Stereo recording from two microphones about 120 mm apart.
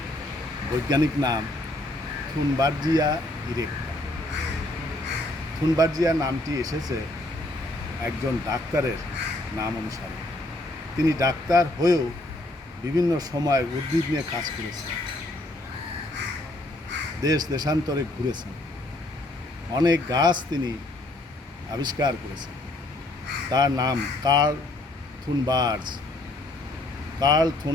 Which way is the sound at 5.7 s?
30° right (ahead or behind).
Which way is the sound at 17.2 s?
35° right (ahead or behind).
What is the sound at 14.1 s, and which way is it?
Speech, 35° right (ahead or behind).